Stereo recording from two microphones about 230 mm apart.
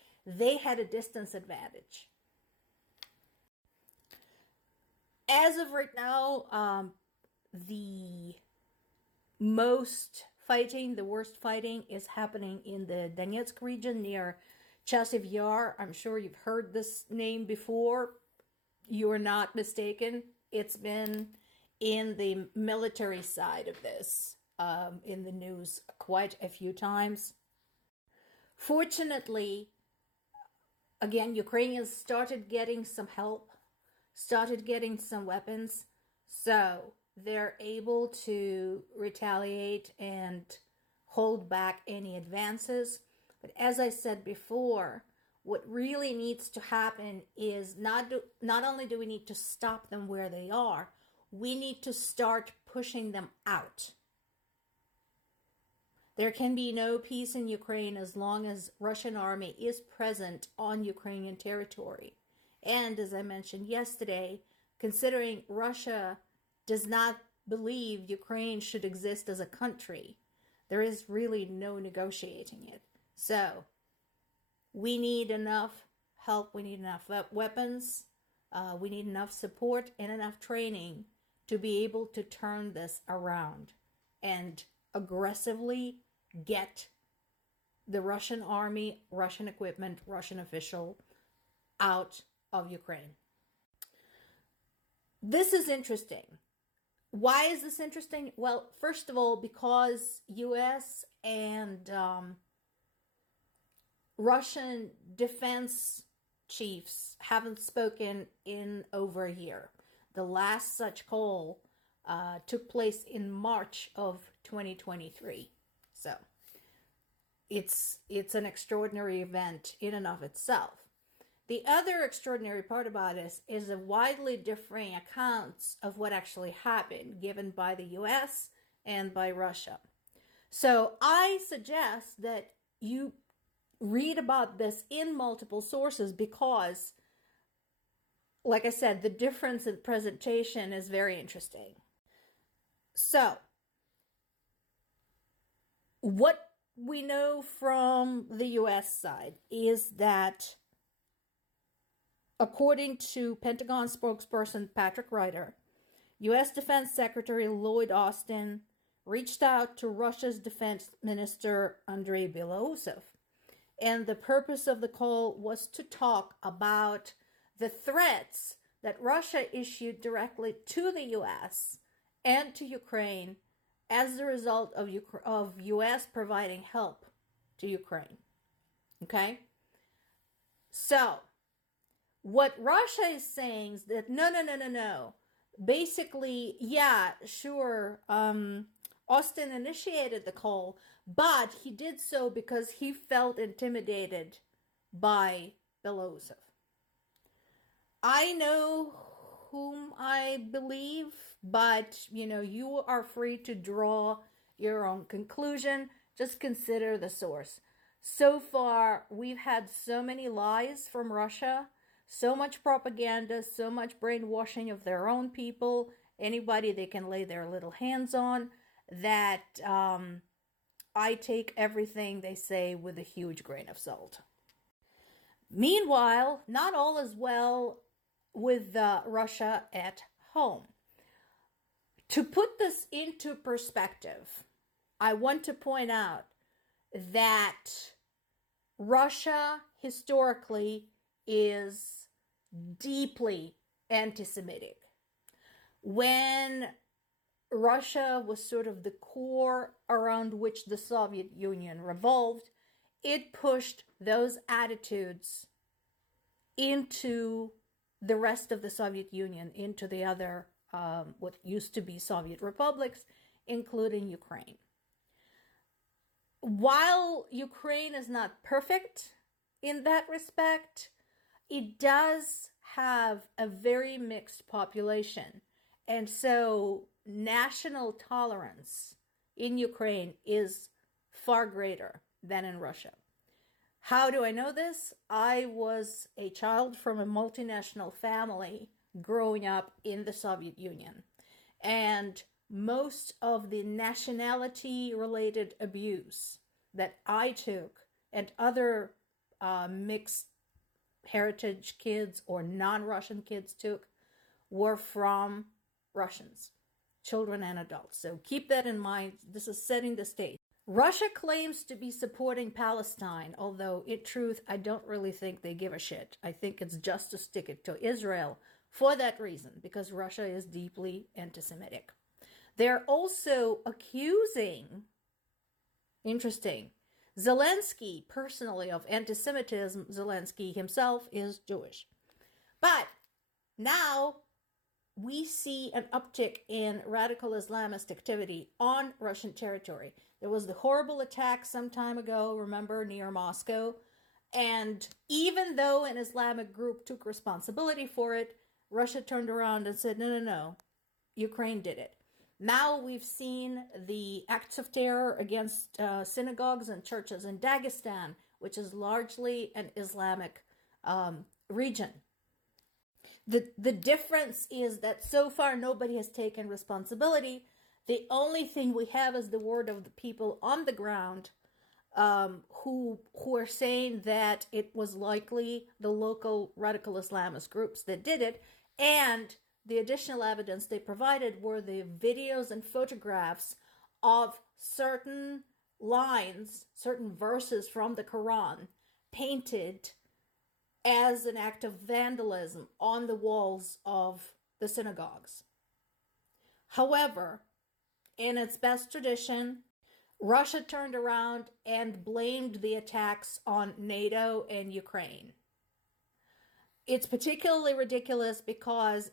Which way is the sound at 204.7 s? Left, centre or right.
Left.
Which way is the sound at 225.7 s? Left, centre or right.
Centre.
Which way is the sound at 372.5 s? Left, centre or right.
Left.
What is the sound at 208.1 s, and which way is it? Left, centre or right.
A woman's voice, centre.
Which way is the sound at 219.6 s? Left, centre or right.
Centre.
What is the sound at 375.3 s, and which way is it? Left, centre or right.
A woman's voice, left.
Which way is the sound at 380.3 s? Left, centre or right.
Left.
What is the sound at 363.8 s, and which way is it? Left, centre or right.
A woman's voice, left.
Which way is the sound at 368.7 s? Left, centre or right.
Centre.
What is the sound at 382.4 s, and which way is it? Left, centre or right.
A woman's voice, left.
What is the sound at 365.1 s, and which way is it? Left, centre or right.
Speech, centre.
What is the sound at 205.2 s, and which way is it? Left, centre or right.
A woman's voice, centre.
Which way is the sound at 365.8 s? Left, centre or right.
Left.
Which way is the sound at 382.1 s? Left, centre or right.
Centre.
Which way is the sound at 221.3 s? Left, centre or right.
Centre.